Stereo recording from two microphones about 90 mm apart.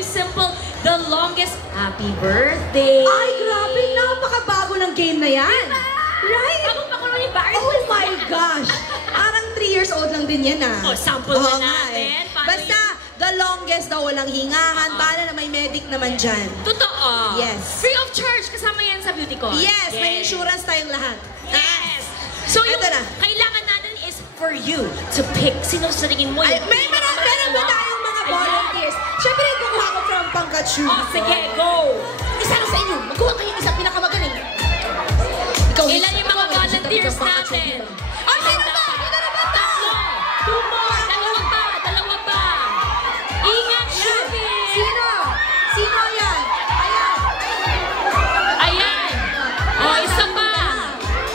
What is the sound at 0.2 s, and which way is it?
A woman's voice, 25° left (ahead or behind).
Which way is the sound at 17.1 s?
30° left (ahead or behind).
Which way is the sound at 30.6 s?
35° left (ahead or behind).